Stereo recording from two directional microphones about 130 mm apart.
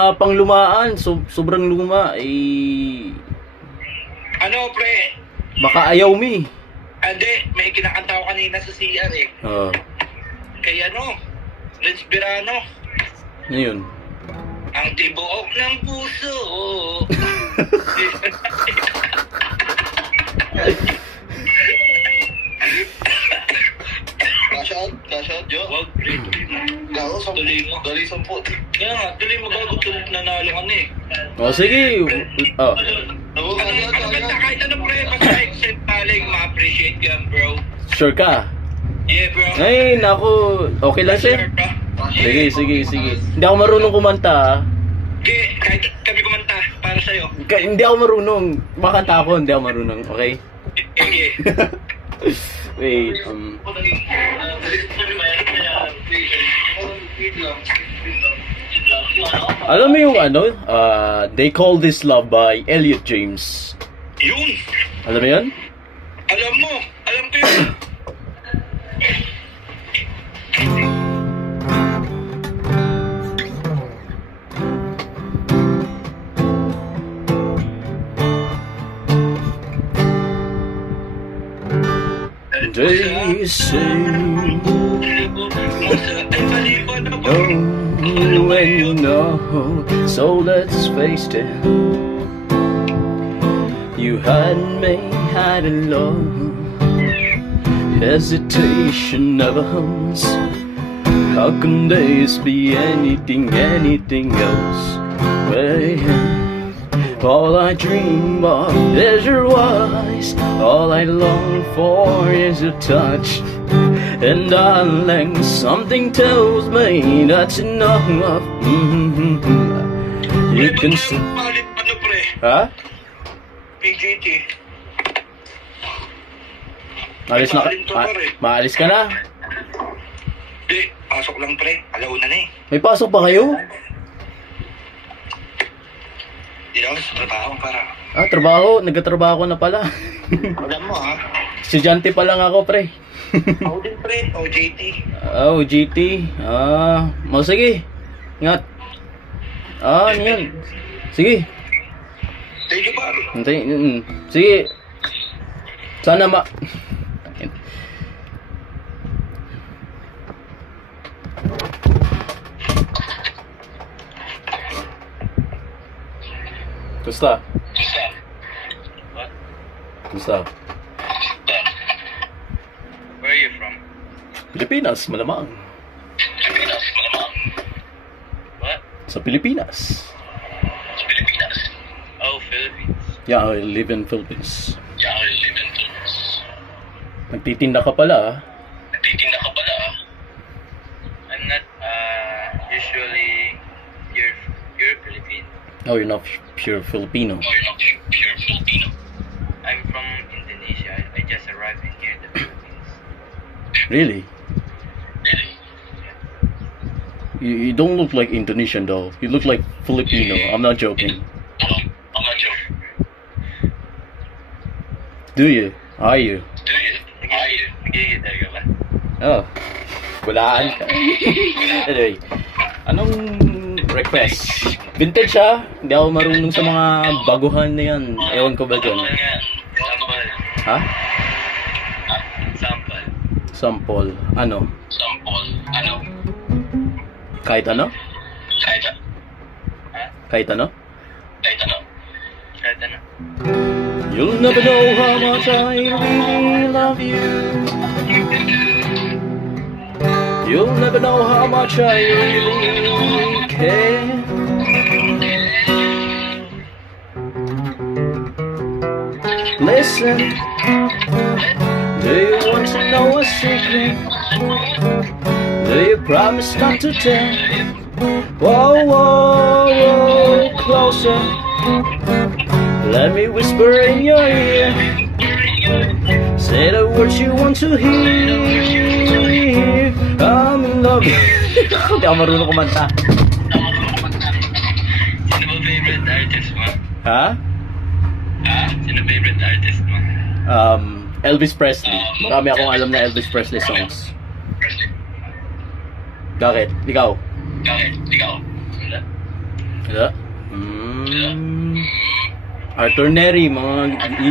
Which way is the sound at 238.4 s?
10° left (ahead or behind).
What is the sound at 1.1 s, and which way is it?
Speech, 80° left.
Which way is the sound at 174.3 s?
55° left (ahead or behind).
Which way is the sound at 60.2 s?
85° left.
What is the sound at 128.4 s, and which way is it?
Speech, 70° left (ahead or behind).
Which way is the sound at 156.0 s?
90° left.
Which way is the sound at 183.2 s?
60° left (ahead or behind).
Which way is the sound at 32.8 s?
10° left (ahead or behind).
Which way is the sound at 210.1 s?
10° left (ahead or behind).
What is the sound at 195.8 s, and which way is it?
Speech, 90° left.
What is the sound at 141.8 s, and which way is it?
Speech, 70° left (ahead or behind).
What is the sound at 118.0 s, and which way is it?
Speech, centre (ahead or behind).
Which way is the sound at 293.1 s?
45° left (ahead or behind).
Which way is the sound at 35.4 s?
10° left (ahead or behind).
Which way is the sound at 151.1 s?
90° left.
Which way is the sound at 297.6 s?
10° left (ahead or behind).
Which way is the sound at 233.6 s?
65° left (ahead or behind).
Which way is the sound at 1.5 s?
65° left (ahead or behind).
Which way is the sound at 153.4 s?
75° left (ahead or behind).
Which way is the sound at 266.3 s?
15° left (ahead or behind).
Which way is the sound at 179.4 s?
65° left (ahead or behind).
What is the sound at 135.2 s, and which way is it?
Tick-tock, 10° left (ahead or behind).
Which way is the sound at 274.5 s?
5° left (ahead or behind).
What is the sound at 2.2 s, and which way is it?
Mantra, 5° left (ahead or behind).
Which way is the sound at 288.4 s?
5° left (ahead or behind).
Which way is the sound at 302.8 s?
60° left (ahead or behind).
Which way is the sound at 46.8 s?
10° left (ahead or behind).